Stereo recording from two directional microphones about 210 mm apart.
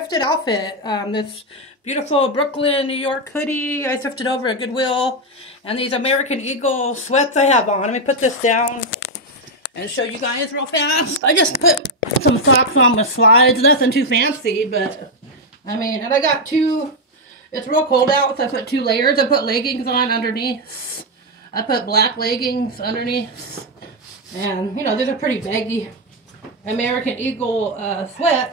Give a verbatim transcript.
Thrifted outfit. Um, this beautiful Brooklyn, New York hoodie I thrifted over at Goodwill. And these American Eagle sweats I have on. Let me put this down and show you guys real fast. I just put some socks on with slides. Nothing too fancy, but I mean, and I got two, it's real cold out, so I put two layers. I put leggings on underneath. I put black leggings underneath. And, you know, these are pretty baggy American Eagle uh, sweats.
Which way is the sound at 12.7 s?
70° left (ahead or behind).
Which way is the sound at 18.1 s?
45° left (ahead or behind).